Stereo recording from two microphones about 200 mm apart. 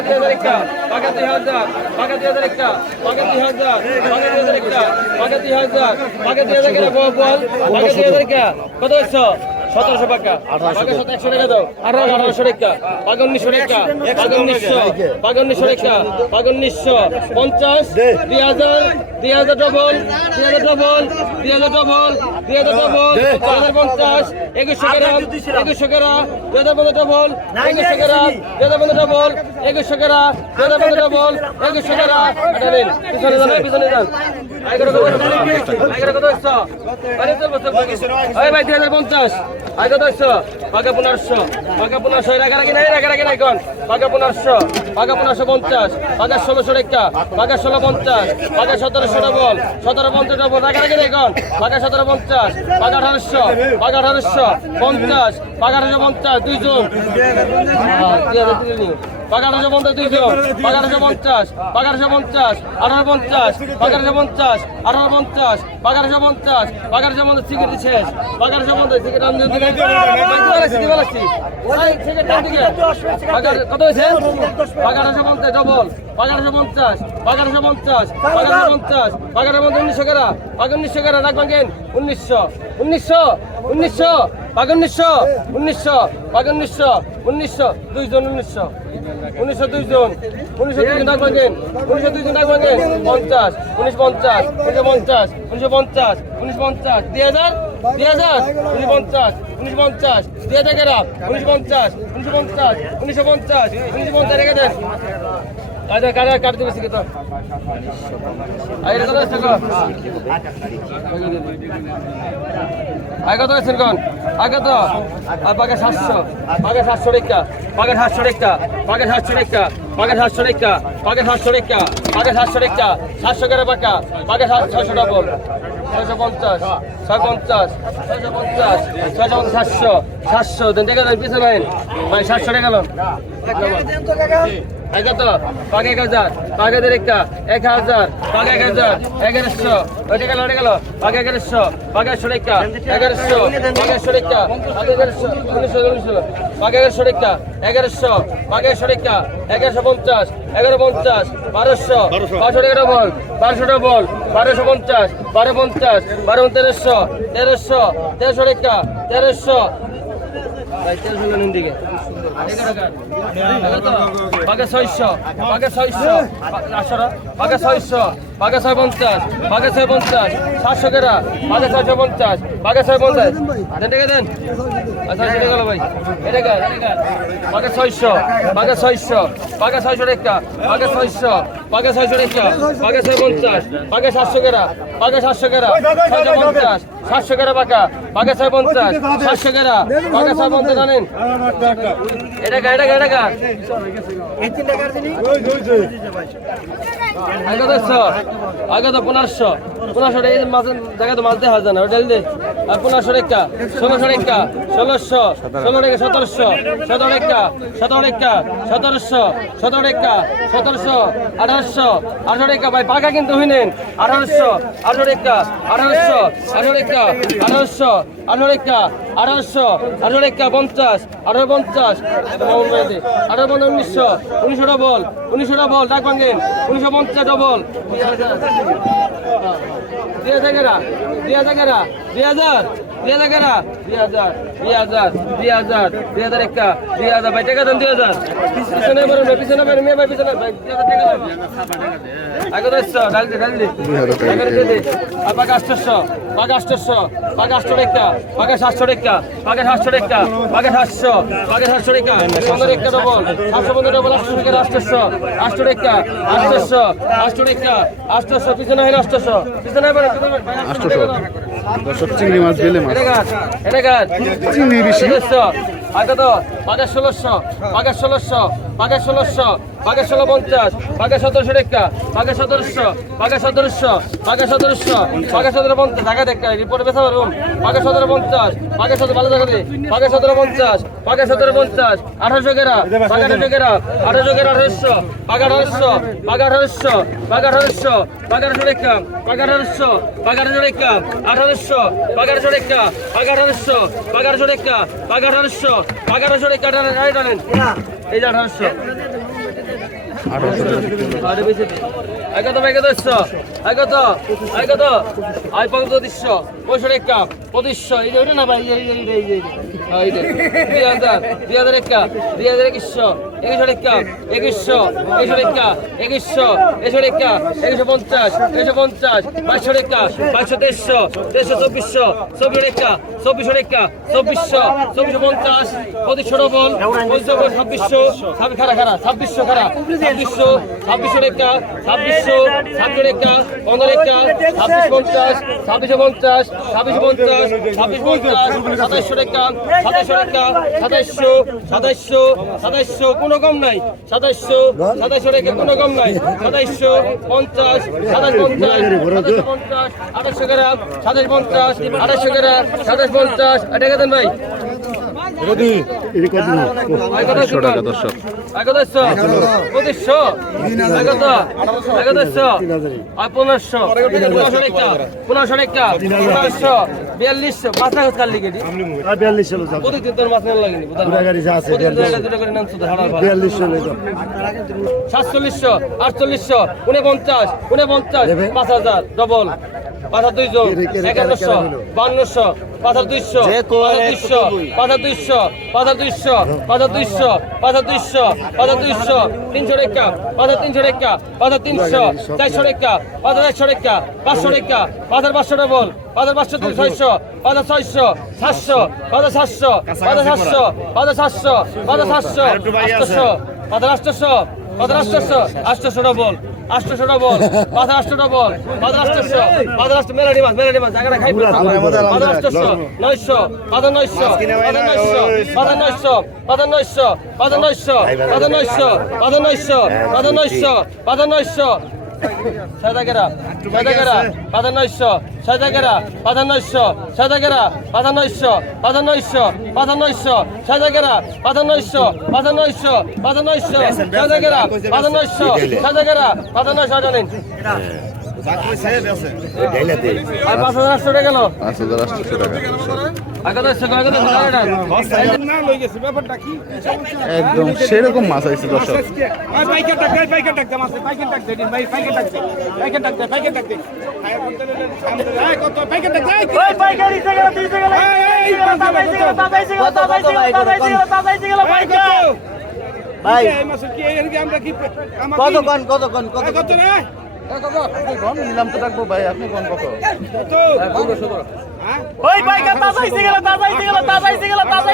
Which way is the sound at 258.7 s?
20° left (ahead or behind).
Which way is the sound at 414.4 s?
40° right (ahead or behind).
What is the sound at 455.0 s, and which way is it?
Speech, 40° right (ahead or behind).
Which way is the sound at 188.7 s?
15° left (ahead or behind).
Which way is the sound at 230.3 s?
35° left (ahead or behind).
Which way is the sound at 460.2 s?
30° left (ahead or behind).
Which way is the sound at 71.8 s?
20° left (ahead or behind).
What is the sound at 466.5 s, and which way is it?
Speech, 40° right (ahead or behind).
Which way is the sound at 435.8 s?
30° left (ahead or behind).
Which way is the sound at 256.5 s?
20° left (ahead or behind).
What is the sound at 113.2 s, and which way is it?
Speech, 20° left (ahead or behind).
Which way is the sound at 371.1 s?
25° left (ahead or behind).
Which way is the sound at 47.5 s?
30° left (ahead or behind).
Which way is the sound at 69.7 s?
40° right (ahead or behind).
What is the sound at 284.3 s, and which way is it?
Speech, 40° left (ahead or behind).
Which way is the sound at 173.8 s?
35° left (ahead or behind).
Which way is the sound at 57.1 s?
45° left (ahead or behind).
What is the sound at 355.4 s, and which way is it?
Speech, 35° right (ahead or behind).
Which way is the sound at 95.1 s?
35° left (ahead or behind).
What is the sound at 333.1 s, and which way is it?
A man's voice, 35° left (ahead or behind).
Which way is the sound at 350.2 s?
30° left (ahead or behind).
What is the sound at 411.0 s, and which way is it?
A man's voice, 20° left (ahead or behind).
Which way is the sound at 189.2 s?
25° left (ahead or behind).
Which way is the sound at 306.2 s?
25° left (ahead or behind).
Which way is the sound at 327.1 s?
35° left (ahead or behind).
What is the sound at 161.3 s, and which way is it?
Speech, 35° left (ahead or behind).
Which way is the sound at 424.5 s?
30° left (ahead or behind).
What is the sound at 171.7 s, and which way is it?
Speech, 10° left (ahead or behind).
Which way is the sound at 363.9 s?
45° right (ahead or behind).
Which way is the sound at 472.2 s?
10° right (ahead or behind).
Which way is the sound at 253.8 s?
30° left (ahead or behind).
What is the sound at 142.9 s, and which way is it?
A man's voice, 20° left (ahead or behind).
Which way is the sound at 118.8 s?
15° left (ahead or behind).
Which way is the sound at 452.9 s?
25° right (ahead or behind).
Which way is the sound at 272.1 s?
15° left (ahead or behind).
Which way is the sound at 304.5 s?
5° left (ahead or behind).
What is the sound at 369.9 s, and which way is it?
A man's voice, 35° left (ahead or behind).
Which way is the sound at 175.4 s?
35° left (ahead or behind).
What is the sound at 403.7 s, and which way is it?
A man's voice, 30° left (ahead or behind).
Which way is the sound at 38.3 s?
5° left (ahead or behind).